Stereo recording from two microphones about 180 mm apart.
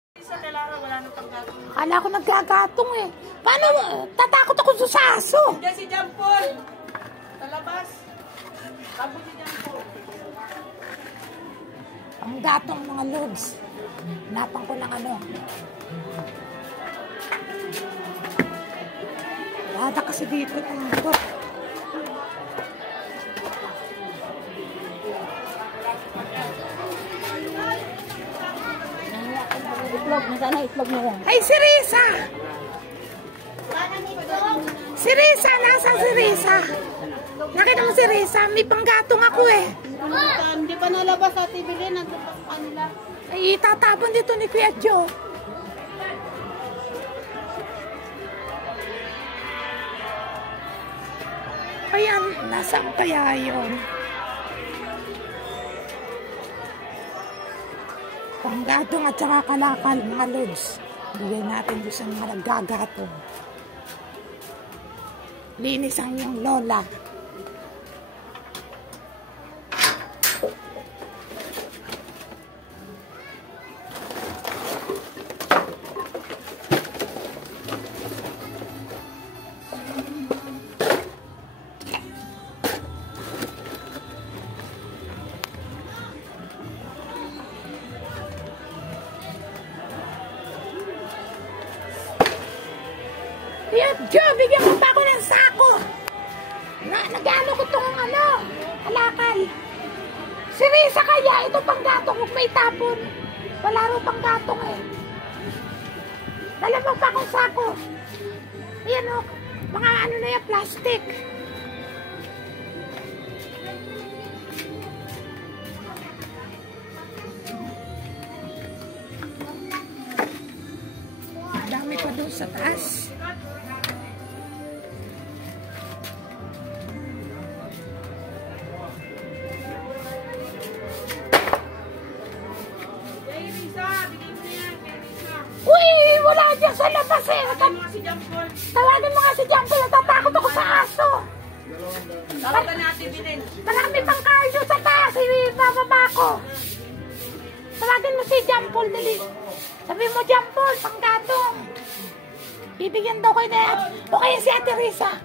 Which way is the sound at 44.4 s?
65° right (ahead or behind).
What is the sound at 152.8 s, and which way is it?
A woman's voice, 30° right (ahead or behind).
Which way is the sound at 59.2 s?
30° right (ahead or behind).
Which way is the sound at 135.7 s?
25° right (ahead or behind).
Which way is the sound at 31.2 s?
65° right (ahead or behind).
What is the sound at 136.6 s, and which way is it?
Speech, 15° right (ahead or behind).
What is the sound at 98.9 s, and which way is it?
Speech, 25° right (ahead or behind).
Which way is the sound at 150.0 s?
10° right (ahead or behind).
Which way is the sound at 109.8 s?
40° right (ahead or behind).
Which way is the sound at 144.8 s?
20° right (ahead or behind).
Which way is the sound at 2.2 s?
15° right (ahead or behind).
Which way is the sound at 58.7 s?
40° right (ahead or behind).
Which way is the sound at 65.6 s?
35° right (ahead or behind).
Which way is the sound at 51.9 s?
65° right (ahead or behind).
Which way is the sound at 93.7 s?
60° right (ahead or behind).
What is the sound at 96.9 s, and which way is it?
Speech, 40° right (ahead or behind).